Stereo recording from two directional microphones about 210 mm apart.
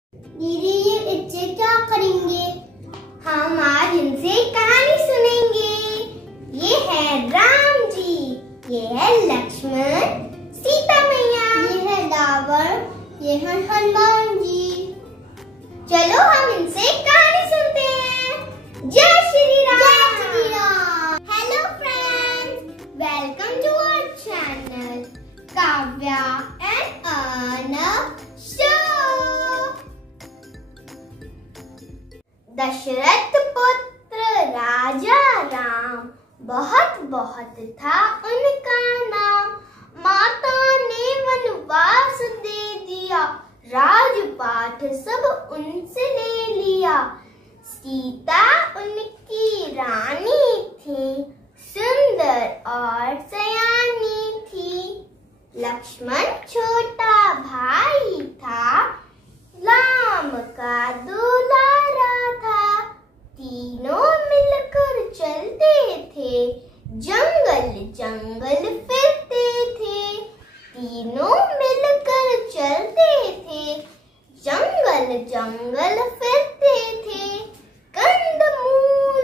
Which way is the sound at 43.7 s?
5° left (ahead or behind).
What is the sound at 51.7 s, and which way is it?
Child singing, centre (ahead or behind).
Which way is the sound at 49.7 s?
5° left (ahead or behind).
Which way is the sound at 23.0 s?
20° left (ahead or behind).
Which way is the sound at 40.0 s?
Centre (ahead or behind).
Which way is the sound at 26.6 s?
20° left (ahead or behind).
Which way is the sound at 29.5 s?
Centre (ahead or behind).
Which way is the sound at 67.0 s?
Centre (ahead or behind).